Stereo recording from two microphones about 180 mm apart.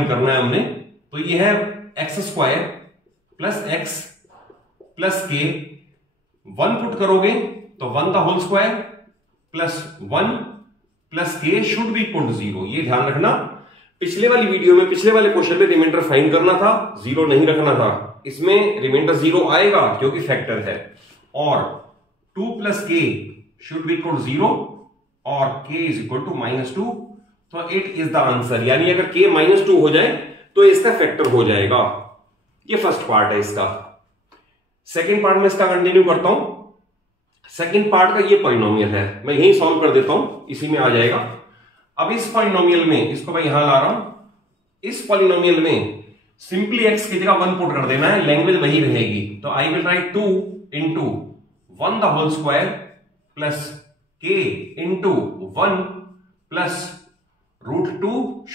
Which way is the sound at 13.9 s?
35° right (ahead or behind).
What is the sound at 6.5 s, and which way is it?
A man's voice, 25° right (ahead or behind).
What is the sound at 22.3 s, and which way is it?
Speech, 20° right (ahead or behind).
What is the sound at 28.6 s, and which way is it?
A man's voice, 35° right (ahead or behind).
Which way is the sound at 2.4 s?
20° right (ahead or behind).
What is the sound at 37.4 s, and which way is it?
Speech, 25° right (ahead or behind).